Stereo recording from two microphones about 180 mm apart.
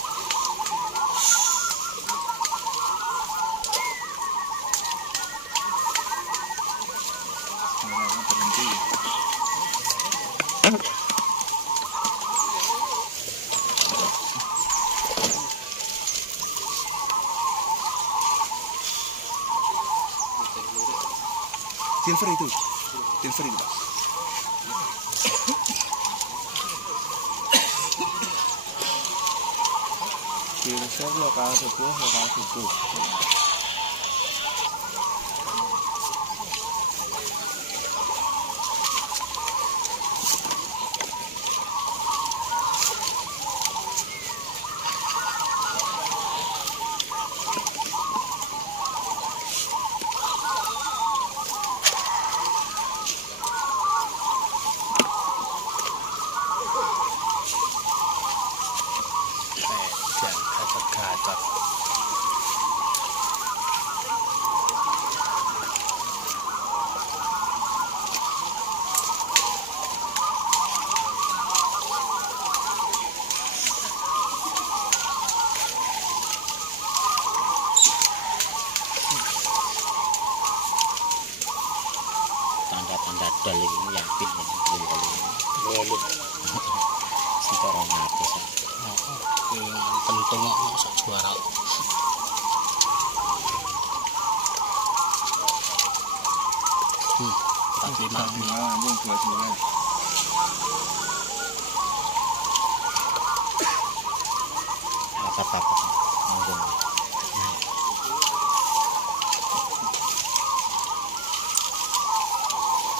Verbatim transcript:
Silver itu, silver itu Pak. Silver lokal subuh, lokal subuh. Gacor. Tanda-tanda dol ini yakin ini kalau sekarang ngatus pentung kok masuk juara. Hmm, empat lima lima dua sembilan. Apa-apa langsung.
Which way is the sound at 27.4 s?
55° right (ahead or behind).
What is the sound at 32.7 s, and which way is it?
Chicken, 35° left (ahead or behind).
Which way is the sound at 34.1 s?
30° left (ahead or behind).